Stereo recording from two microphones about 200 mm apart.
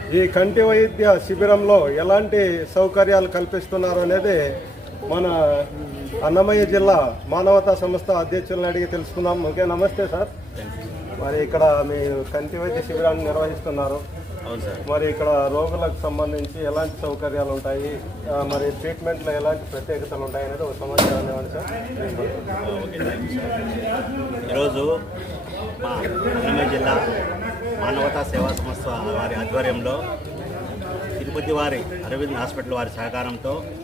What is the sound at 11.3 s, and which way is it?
Speech, 15° left (ahead or behind).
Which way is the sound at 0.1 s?
15° left (ahead or behind).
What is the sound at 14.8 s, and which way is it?
Speech, 15° left (ahead or behind).